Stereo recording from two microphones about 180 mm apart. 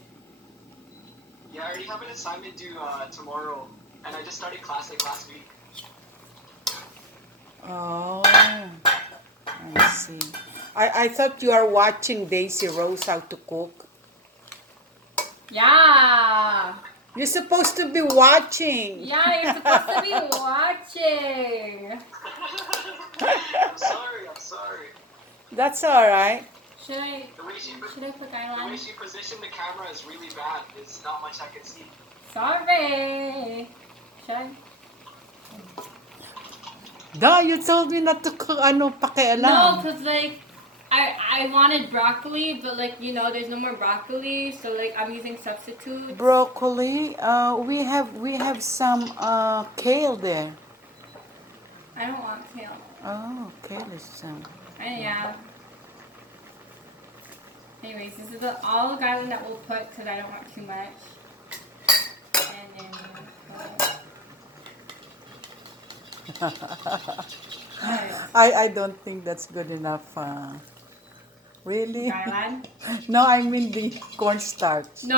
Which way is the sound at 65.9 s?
20° right (ahead or behind).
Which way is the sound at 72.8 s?
15° right (ahead or behind).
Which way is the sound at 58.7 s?
45° right (ahead or behind).